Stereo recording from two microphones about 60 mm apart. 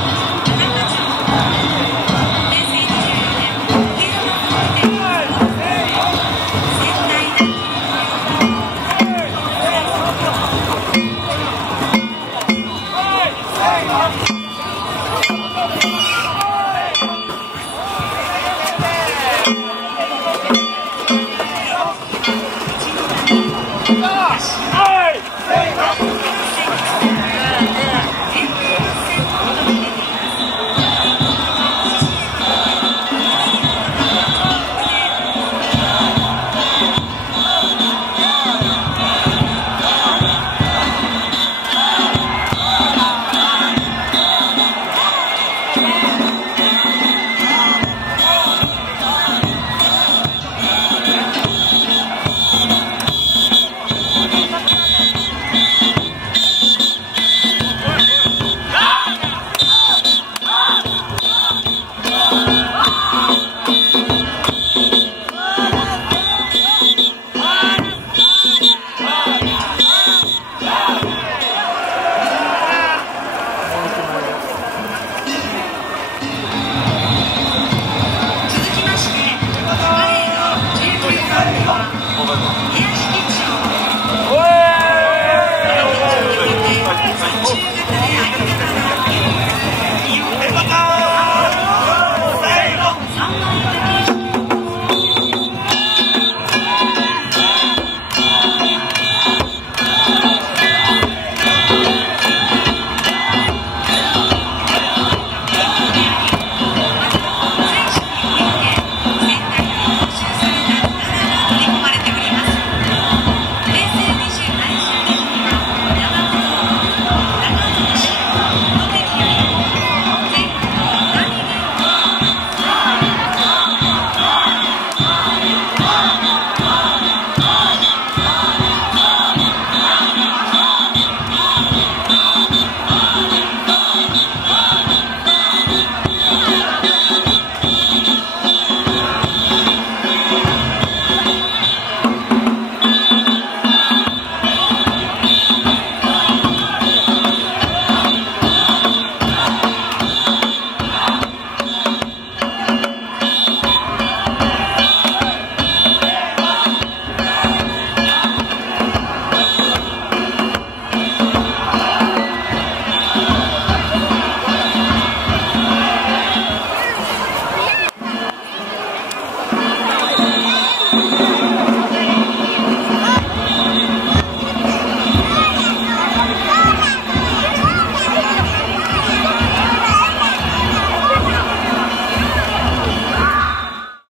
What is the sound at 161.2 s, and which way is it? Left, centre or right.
Music, right.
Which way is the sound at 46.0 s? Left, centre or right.
Right.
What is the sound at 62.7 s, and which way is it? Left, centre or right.
Music, left.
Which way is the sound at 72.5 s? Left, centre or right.
Centre.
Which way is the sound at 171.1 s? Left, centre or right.
Right.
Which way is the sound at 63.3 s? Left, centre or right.
Centre.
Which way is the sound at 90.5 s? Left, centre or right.
Right.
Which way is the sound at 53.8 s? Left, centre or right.
Right.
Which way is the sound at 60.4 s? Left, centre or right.
Left.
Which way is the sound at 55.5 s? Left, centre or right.
Centre.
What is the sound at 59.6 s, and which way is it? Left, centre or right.
Fire alarm, centre.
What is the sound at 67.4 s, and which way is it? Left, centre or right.
Music, centre.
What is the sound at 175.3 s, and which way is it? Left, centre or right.
Music, right.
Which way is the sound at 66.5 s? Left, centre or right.
Right.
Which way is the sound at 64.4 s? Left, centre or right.
Left.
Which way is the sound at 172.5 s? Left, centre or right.
Right.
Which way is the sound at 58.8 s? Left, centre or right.
Centre.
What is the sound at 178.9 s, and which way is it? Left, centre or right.
Music, right.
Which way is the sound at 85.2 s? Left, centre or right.
Right.